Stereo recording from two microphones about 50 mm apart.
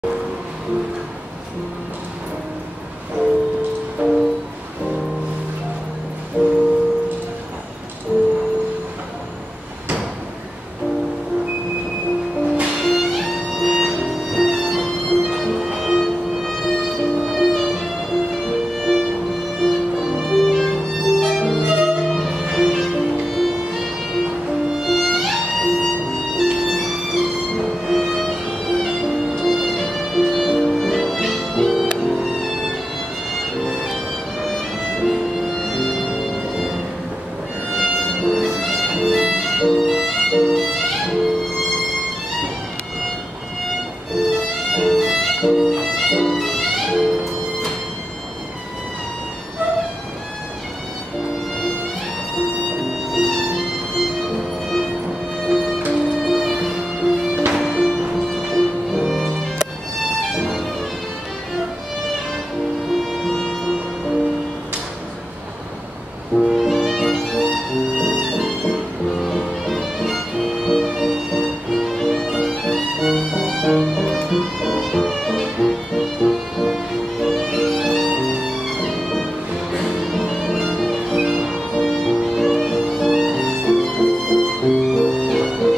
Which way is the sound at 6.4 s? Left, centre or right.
Right.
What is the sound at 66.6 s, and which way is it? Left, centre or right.
Violin, centre.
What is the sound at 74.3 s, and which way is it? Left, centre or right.
Music, centre.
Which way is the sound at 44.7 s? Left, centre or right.
Centre.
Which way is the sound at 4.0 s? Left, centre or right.
Right.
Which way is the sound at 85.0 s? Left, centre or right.
Centre.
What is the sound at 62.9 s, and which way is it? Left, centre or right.
Music, centre.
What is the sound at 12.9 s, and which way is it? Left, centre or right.
Music, centre.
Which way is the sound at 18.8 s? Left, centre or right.
Centre.